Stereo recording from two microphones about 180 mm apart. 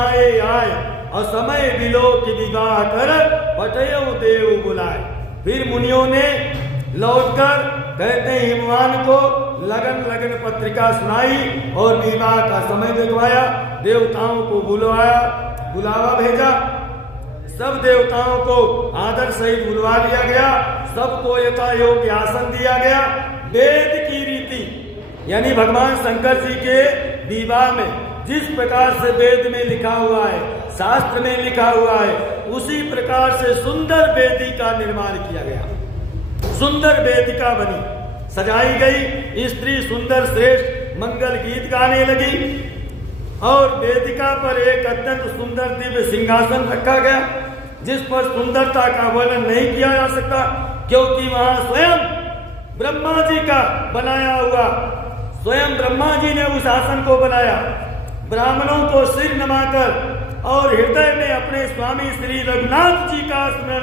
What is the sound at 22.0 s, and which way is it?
Speech, 15° left (ahead or behind).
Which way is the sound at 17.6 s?
10° left (ahead or behind).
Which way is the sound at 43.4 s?
10° left (ahead or behind).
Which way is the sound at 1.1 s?
10° left (ahead or behind).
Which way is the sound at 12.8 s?
15° left (ahead or behind).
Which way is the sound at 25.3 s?
10° left (ahead or behind).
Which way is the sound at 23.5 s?
20° left (ahead or behind).